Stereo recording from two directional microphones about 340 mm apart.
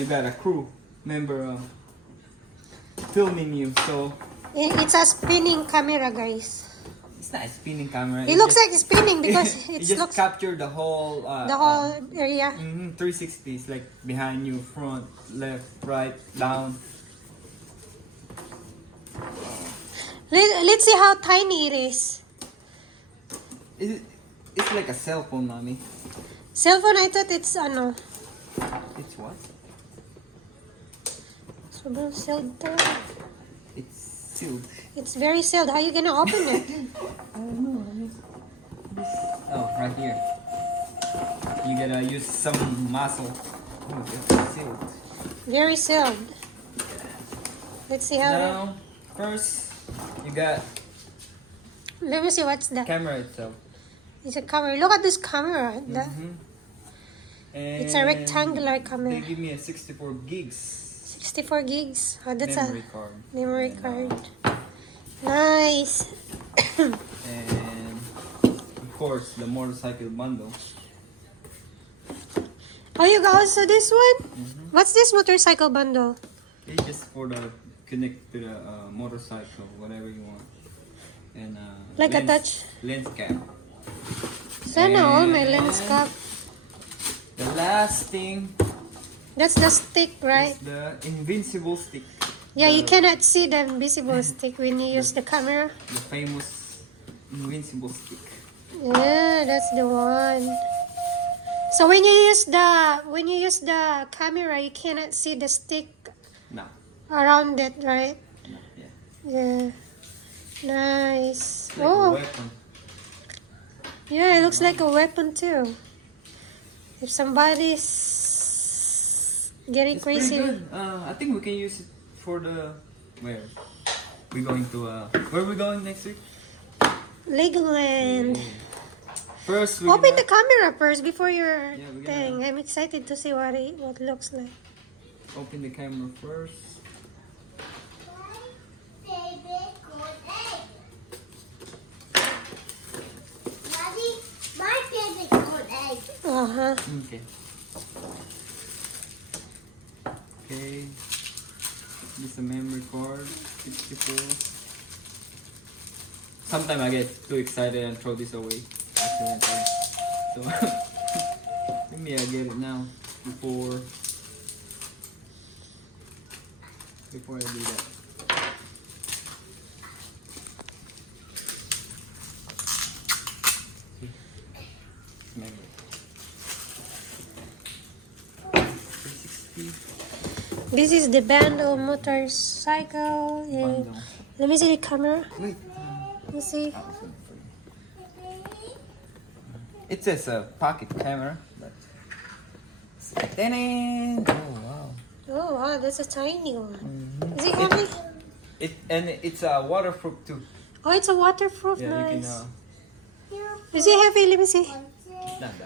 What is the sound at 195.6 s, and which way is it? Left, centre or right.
A woman's voice, centre.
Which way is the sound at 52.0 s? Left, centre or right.
Centre.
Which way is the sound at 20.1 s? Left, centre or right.
Centre.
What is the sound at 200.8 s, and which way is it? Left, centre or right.
A woman's voice, centre.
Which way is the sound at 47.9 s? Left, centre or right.
Centre.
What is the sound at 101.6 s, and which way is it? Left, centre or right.
A woman's voice, centre.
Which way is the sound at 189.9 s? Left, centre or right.
Centre.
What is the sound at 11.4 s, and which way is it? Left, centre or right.
A woman's voice, centre.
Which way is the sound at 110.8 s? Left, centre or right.
Centre.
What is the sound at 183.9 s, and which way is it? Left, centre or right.
A woman's voice, centre.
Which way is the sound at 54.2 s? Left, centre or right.
Centre.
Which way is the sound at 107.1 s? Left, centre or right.
Centre.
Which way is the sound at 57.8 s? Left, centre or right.
Centre.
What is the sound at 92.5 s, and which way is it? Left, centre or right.
A woman's voice, centre.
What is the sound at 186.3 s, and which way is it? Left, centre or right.
A woman's voice, centre.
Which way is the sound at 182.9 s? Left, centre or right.
Centre.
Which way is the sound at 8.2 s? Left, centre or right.
Centre.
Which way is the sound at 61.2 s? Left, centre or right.
Centre.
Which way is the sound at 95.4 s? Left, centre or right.
Centre.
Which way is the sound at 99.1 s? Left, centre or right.
Centre.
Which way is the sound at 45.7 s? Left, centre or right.
Centre.